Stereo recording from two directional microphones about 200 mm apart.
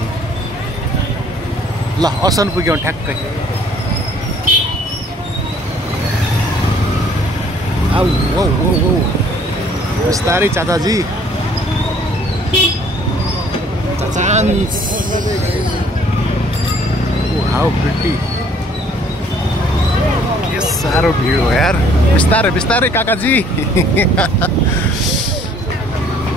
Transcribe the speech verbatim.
ल असन पुग्यौं ठ्याक्कै। आउ ओ ओ ओ बिस्तारै चाचाजी चाचान्स। ओ हाउ प्रिटी। ये सारो भिड हो यार। बिस्तारै बिस्तारै काकाजी।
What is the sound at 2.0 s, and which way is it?
Speech, 20° right (ahead or behind).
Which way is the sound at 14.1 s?
35° right (ahead or behind).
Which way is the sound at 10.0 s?
15° right (ahead or behind).